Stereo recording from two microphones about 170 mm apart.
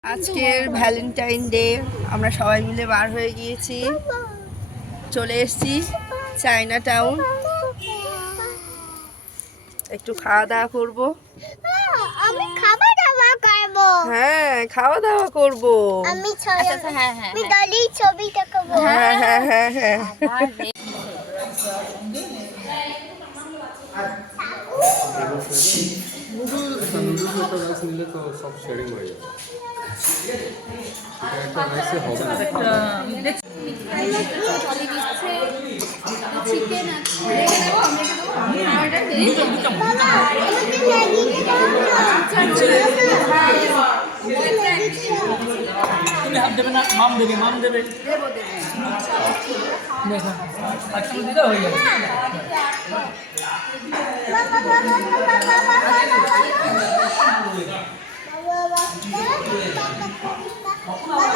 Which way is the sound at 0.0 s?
10° right (ahead or behind).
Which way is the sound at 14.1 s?
Centre (ahead or behind).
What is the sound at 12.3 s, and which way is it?
Music, 30° left (ahead or behind).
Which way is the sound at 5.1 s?
5° right (ahead or behind).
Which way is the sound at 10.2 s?
Centre (ahead or behind).